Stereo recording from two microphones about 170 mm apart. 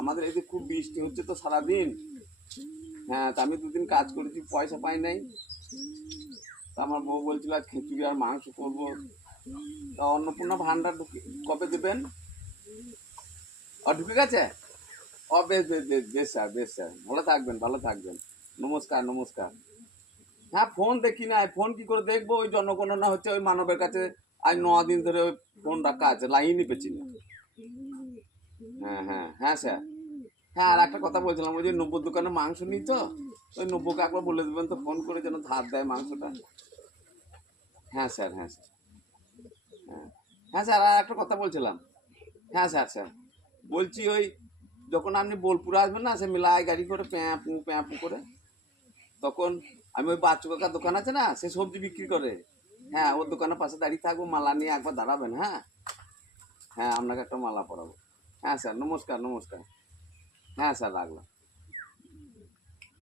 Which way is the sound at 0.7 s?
25° left (ahead or behind).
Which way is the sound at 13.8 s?
25° left (ahead or behind).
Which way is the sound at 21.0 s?
25° left (ahead or behind).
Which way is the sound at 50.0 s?
25° left (ahead or behind).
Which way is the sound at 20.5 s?
25° left (ahead or behind).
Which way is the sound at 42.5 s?
25° left (ahead or behind).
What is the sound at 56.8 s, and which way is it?
Speech, 25° left (ahead or behind).